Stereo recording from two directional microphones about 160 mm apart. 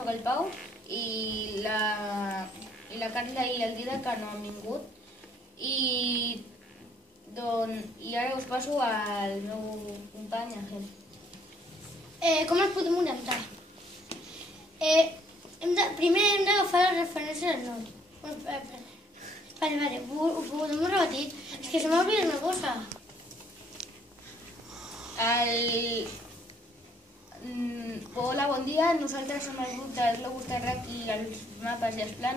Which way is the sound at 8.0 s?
10° left (ahead or behind).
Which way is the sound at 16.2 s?
5° right (ahead or behind).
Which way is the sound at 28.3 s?
15° left (ahead or behind).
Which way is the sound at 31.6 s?
15° left (ahead or behind).